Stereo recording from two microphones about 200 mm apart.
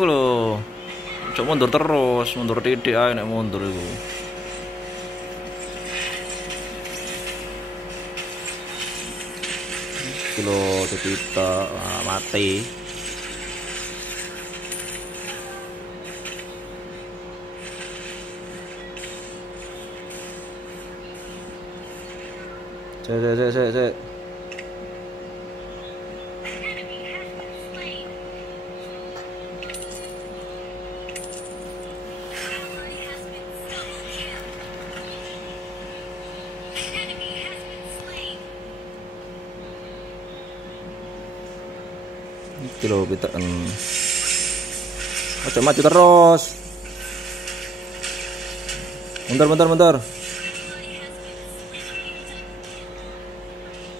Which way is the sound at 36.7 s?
40° right (ahead or behind).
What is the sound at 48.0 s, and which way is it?
Vehicle, centre (ahead or behind).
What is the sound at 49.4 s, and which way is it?
Speech, 15° right (ahead or behind).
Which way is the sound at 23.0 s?
20° right (ahead or behind).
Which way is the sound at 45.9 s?
20° right (ahead or behind).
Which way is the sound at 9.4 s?
Centre (ahead or behind).